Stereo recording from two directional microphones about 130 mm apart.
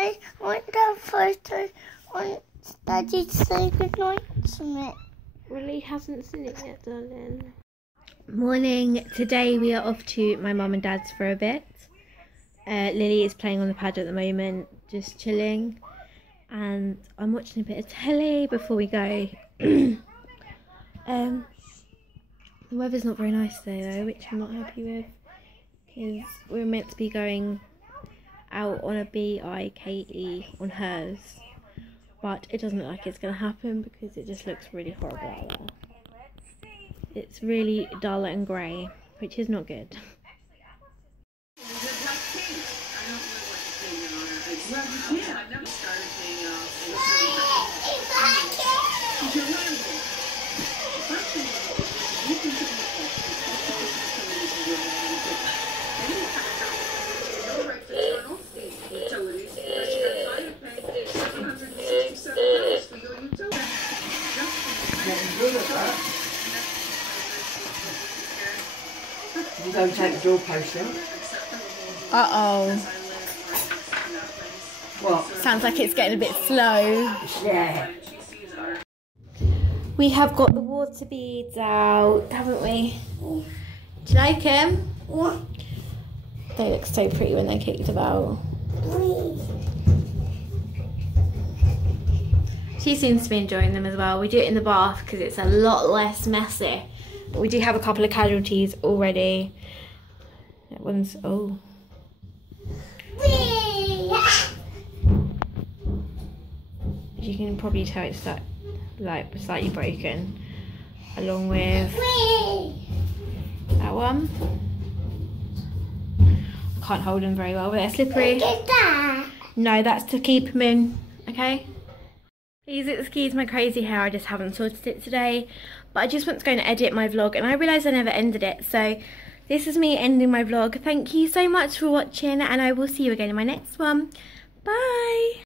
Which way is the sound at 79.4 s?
25° right (ahead or behind).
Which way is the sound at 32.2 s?
5° right (ahead or behind).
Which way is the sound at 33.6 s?
20° right (ahead or behind).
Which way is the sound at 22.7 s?
25° right (ahead or behind).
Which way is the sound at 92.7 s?
35° right (ahead or behind).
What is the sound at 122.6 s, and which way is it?
A woman's voice, 10° right (ahead or behind).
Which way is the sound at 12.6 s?
5° right (ahead or behind).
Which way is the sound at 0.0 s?
10° left (ahead or behind).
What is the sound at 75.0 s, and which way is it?
Speech, 30° left (ahead or behind).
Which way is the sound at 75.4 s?
15° left (ahead or behind).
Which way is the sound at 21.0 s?
15° right (ahead or behind).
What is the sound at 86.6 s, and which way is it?
A woman's voice, 45° right (ahead or behind).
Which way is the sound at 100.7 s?
5° left (ahead or behind).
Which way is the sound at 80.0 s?
35° right (ahead or behind).